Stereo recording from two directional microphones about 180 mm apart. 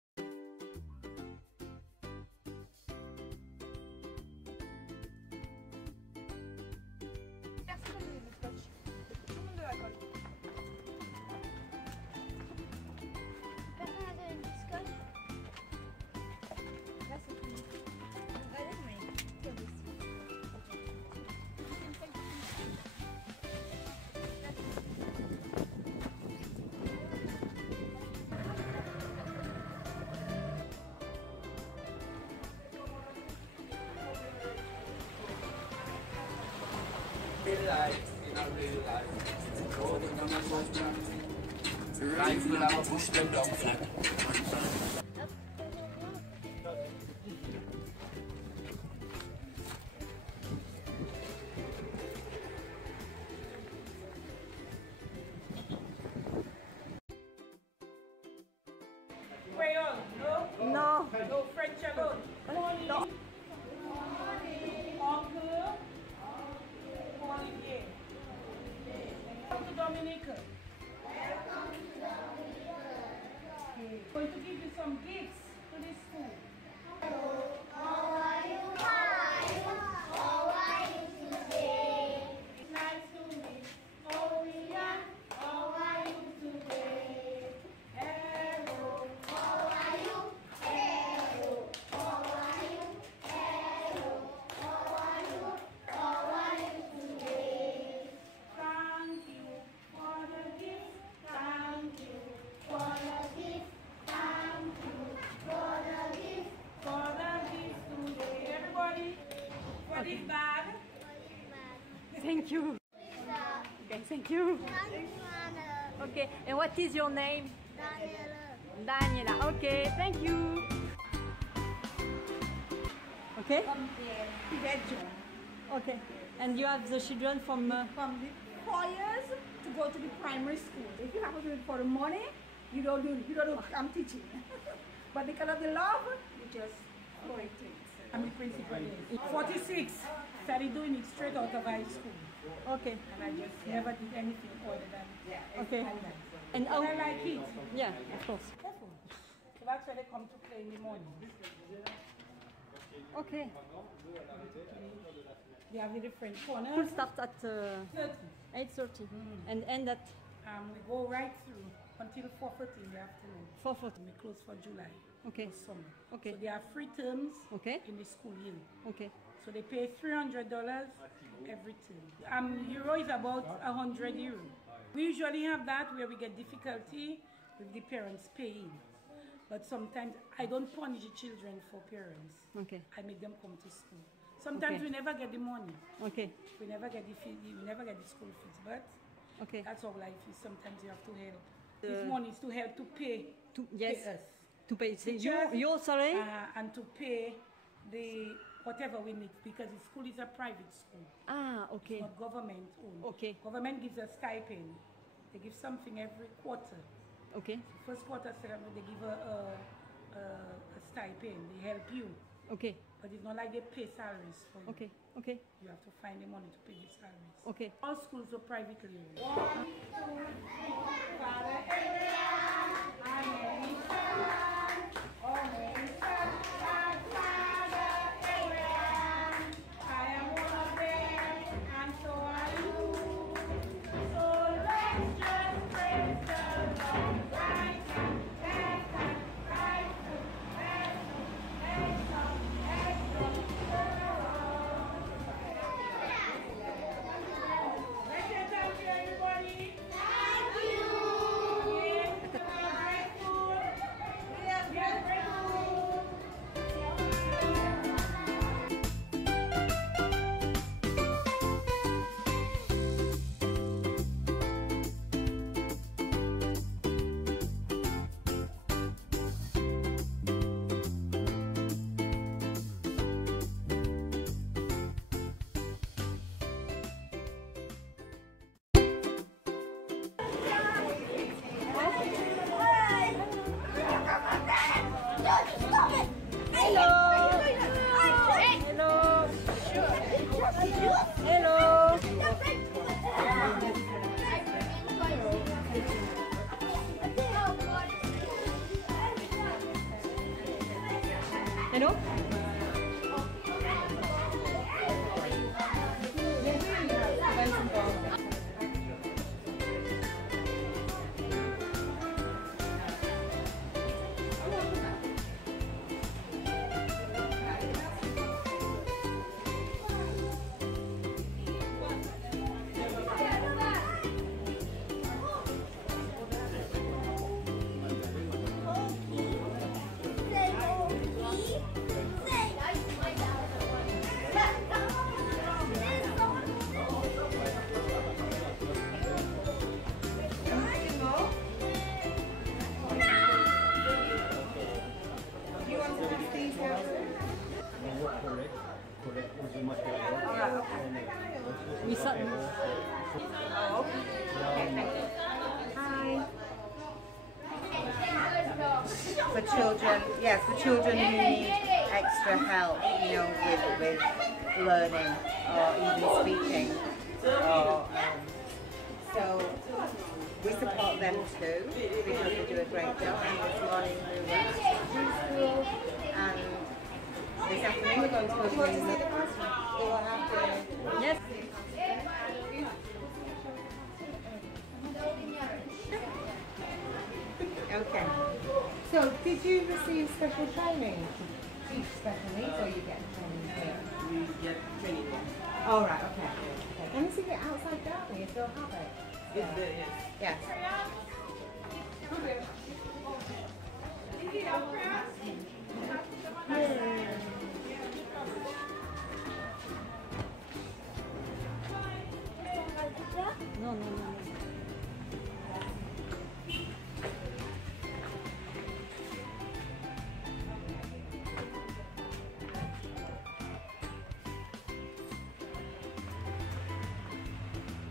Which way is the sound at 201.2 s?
35° right (ahead or behind).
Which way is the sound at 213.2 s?
5° right (ahead or behind).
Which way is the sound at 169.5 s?
5° right (ahead or behind).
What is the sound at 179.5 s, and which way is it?
A man's voice, 5° right (ahead or behind).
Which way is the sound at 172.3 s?
10° right (ahead or behind).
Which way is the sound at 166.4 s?
5° right (ahead or behind).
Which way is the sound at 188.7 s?
5° right (ahead or behind).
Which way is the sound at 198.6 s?
5° right (ahead or behind).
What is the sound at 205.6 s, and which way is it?
A woman's voice, 5° right (ahead or behind).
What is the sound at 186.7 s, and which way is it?
A woman's voice, 10° right (ahead or behind).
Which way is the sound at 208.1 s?
5° right (ahead or behind).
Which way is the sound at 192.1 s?
Centre (ahead or behind).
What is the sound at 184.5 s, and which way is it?
A man's voice, centre (ahead or behind).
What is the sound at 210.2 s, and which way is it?
A woman's voice, 5° right (ahead or behind).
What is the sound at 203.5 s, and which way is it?
A woman's voice, 5° right (ahead or behind).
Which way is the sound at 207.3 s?
45° right (ahead or behind).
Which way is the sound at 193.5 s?
55° right (ahead or behind).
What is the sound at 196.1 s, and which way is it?
Speech, 5° right (ahead or behind).